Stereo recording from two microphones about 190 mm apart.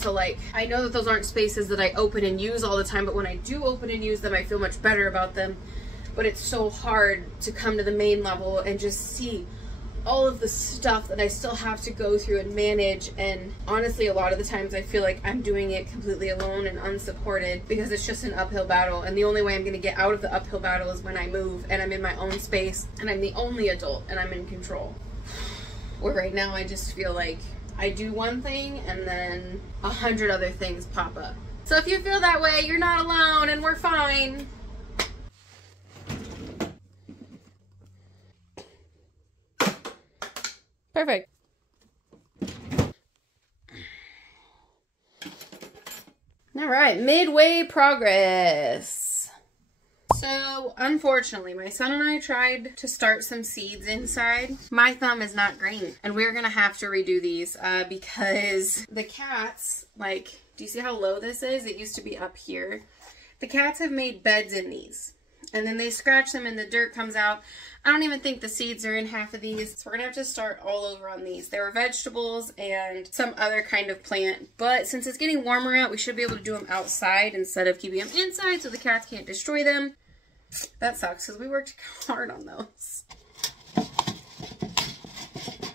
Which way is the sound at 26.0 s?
Centre (ahead or behind).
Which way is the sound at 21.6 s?
5° right (ahead or behind).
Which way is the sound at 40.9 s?
15° right (ahead or behind).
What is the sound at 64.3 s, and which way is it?
Speech, 15° right (ahead or behind).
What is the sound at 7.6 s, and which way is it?
Speech, 5° right (ahead or behind).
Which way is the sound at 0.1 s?
5° right (ahead or behind).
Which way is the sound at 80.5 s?
10° right (ahead or behind).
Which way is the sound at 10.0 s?
5° right (ahead or behind).